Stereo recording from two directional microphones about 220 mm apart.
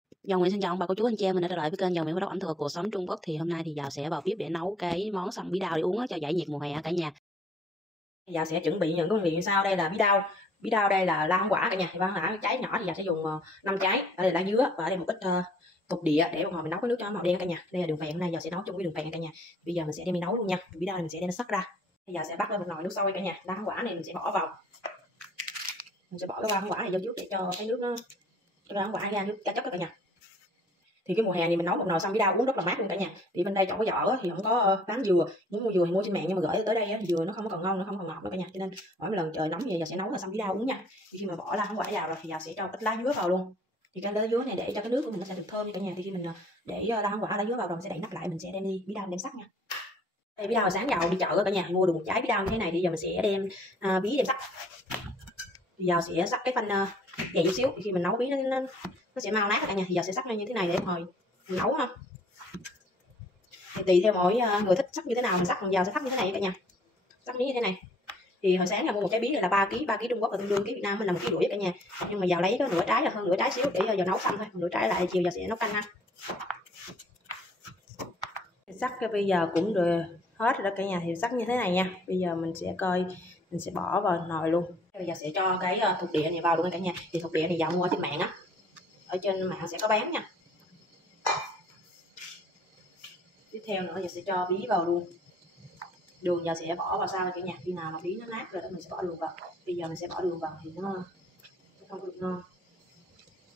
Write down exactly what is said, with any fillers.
Dòng Nguyễn xin chào ông bà cô chú anh chị em, mình đã trở lại với kênh Dòng Nguyễn Nấu ẩm thực và cuộc sống Trung Quốc. Thì hôm nay thì Giàu sẽ vào bếp để nấu cái món sâm bí đao để uống cho giải nhiệt mùa hè cả nhà. Giàu sẽ chuẩn bị những cái nguyên liệu như sau. Đây là bí đao, bí đao đây là la hồng quả cả nhà. Và hả trái nhỏ thì Giàu sẽ dùng năm trái. Đây là lá dứa và đây một ít uh, bột địa để một hồi mình nấu cái nước cho màu đen cả nhà. Đây là đường phèn, hôm nay Giàu sẽ nấu chung với đường phèn cả nhà. Bây giờ mình sẽ đem đi nấu luôn nha. Bí đao này mình sẽ đem nó sắc ra. Bây giờ sẽ bắt lên một nồi nước sôi cả nhà. La hồng quả này mình sẽ bỏ vào. Mình sẽ bỏ cái la hồng quả này vô trước để cho cái nước nó cho la hồng quả ra nước cá chất cả nhà. Thì cái mùa hè này mình nấu một nồi sâm bí đao uống rất là mát luôn cả nhà. Thì bên đây trong cái giỏ thì không có bán dừa, muốn mua dừa thì mua trên mạng, nhưng mà gửi tới đây dừa nó không còn ngon, nó không còn ngọt nữa cả nhà. Cho nên mỗi một lần trời nóng vậy giờ sẽ nấu là sâm bí đao uống nha. Thì khi mà bỏ la hồng quả vào rồi thì giờ sẽ cho ít lá dứa vào luôn. Thì cái lá dứa này để cho cái nước của mình nó sẽ được thơm nha cả nhà. Thì khi mình để la hồng quả lá dứa vào rồi mình sẽ đậy nắp lại, mình sẽ đem đi bí đao đem sắc nha. Đây bí đao sáng giàu đi chợ cả nhà, mua được một trái bí đao như thế này thì giờ mình sẽ đem à, bí đem sắc. Thì giờ sẽ sắc cái phanh uh, dày chút xíu, thì khi mình nấu bí nó, nó nó sẽ mau nát cả nhà. Thì giờ sẽ sắc lên như thế này để hồi mình nấu ha. Thì tùy theo mỗi người thích sắc như thế nào mình sắc, còn giờ sẽ sắc như thế này cả nhà, sắc miếng như thế này. Thì hồi sáng là mua một trái bí này là ba ký, ba ký Trung Quốc và tương đương ký Việt Nam mình là một ký rưỡi cả nhà. Nhưng mà giờ lấy có nửa trái là hơn nửa trái xíu để giờ nấu xong thôi, nửa trái lại chiều giờ sẽ nấu canh ha. Sắc cái bây giờ cũng được hết rồi đó cả nhà. Thì sắc như thế này nha. Bây giờ mình sẽ coi, mình sẽ bỏ vào nồi luôn. Bây giờ sẽ cho cái thuộc địa này vào luôn cả nhà. Thì thuộc địa này Giàu mua trên mạng á, ở trên mạng sẽ có bán nha. Tiếp theo nữa giờ sẽ cho bí vào luôn. Đường giờ sẽ bỏ vào sau cả nhà. Khi nào mà bí nó nát rồi đó mình sẽ bỏ đường vào. Bây giờ mình sẽ bỏ đường vào thì nó không được ngon.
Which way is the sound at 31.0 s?
10° right (ahead or behind).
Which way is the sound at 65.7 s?
Centre (ahead or behind).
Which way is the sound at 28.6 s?
15° right (ahead or behind).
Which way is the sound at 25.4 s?
40° right (ahead or behind).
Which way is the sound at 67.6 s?
Centre (ahead or behind).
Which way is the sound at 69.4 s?
Centre (ahead or behind).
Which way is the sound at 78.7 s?
5° left (ahead or behind).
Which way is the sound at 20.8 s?
Centre (ahead or behind).